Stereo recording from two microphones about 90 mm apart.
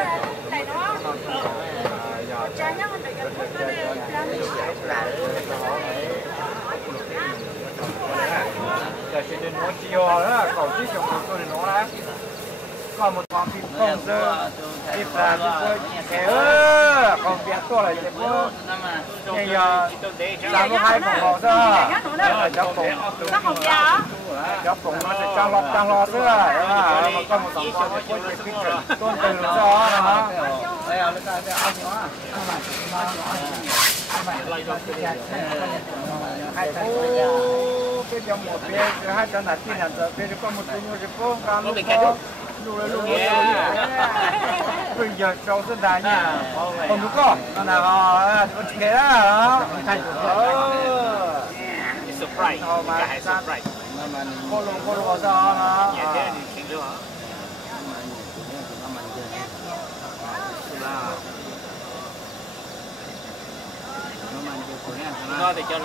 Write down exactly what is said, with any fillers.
này nó trang nhá mình bị cái thuốc đó đi giờ chỉ đến nó chiều đó cầu chỉ trong một cái nó đó còn một con phim không giờ đi ra đi chơi ơ còn việc to là chỉ có bây giờ làm có hai phòng họ đó là cháu cùng cháu cùng nó sẽ trang lọt trang lọt nữa mà có một tổng con có chuyện kinh nghiệm tuân từ đó hả đây là cái cái anh nó hai cái trong một bên hai chân là chi nhận rồi bên có một cái như phong cam lúc đó lúc lúc bây giờ trâu rất đa nha không đúng không nó nào con kia đó thành surprise cái surprise cô luôn cô luôn sao nó nó thì cho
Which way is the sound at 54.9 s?
35° right (ahead or behind).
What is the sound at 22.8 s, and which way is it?
Speech, 10° left (ahead or behind).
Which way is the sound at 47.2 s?
25° right (ahead or behind).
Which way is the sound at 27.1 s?
Centre (ahead or behind).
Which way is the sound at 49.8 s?
10° right (ahead or behind).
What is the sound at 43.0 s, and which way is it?
Speech, centre (ahead or behind).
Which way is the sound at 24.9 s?
10° right (ahead or behind).